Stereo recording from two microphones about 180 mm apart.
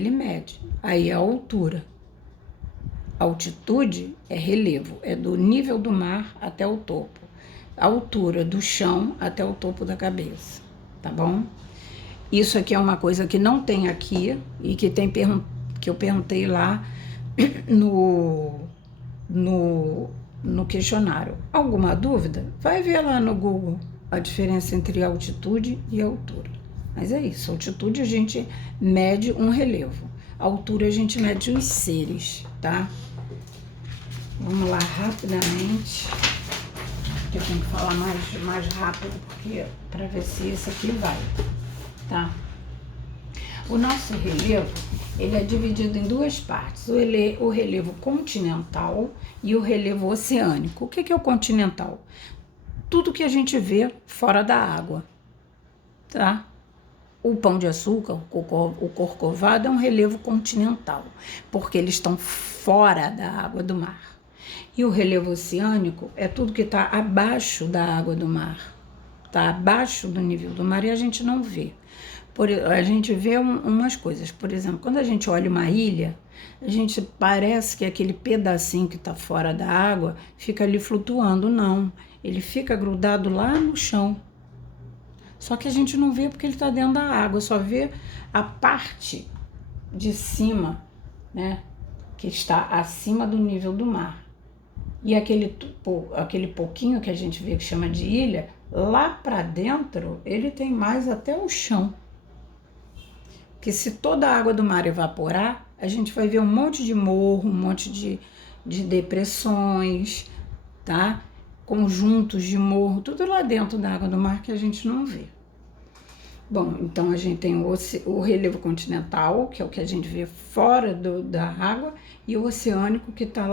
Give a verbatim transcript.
ele mede. Aí é a altura. Altitude é relevo, é do nível do mar até o topo. A altura do chão até o topo da cabeça, tá bom? Isso aqui é uma coisa que não tem aqui e que, tem que eu perguntei lá no, no, no questionário. Alguma dúvida? Vai ver lá no Google a diferença entre altitude e altura. Mas é isso, altitude a gente mede um relevo, a altura a gente mede os seres, tá? Vamos lá rapidamente, que eu tenho que falar mais, mais rápido, porque para ver se esse aqui vai, tá? O nosso relevo, ele é dividido em duas partes, o, ele, o relevo continental e o relevo oceânico. O que, que é o continental? Tudo que a gente vê fora da água, tá? O pão de açúcar, o corcovado é um relevo continental, porque eles estão fora da água do mar. E o relevo oceânico é tudo que está abaixo da água do mar, está abaixo do nível do mar e a gente não vê. Por, a gente vê um, umas coisas, por exemplo, quando a gente olha uma ilha, a gente parece que aquele pedacinho que está fora da água fica ali flutuando, não, ele fica grudado lá no chão. Só que a gente não vê porque ele está dentro da água, só vê a parte de cima, né, que está acima do nível do mar. E aquele, aquele pouquinho que a gente vê que chama de ilha, lá para dentro, ele tem mais até o chão. Porque se toda a água do mar evaporar, a gente vai ver um monte de morro, um monte de, de depressões, tá? Conjuntos de morro, tudo lá dentro da água do mar que a gente não vê. Bom, então a gente tem o, o relevo continental, que é o que a gente vê fora do, da água, e o oceânico que está lá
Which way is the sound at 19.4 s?
55° left (ahead or behind).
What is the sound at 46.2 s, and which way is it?
Speech, 55° left (ahead or behind).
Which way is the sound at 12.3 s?
55° left (ahead or behind).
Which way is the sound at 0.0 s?
55° left (ahead or behind).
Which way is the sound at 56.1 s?
50° left (ahead or behind).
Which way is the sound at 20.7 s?
50° left (ahead or behind).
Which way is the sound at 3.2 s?
55° left (ahead or behind).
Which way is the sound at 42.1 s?
55° left (ahead or behind).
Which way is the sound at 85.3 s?
50° left (ahead or behind).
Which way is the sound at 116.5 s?
55° left (ahead or behind).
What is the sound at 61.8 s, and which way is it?
Speech, 50° left (ahead or behind).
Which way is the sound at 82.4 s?
50° left (ahead or behind).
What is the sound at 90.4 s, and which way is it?
Speech, 45° left (ahead or behind).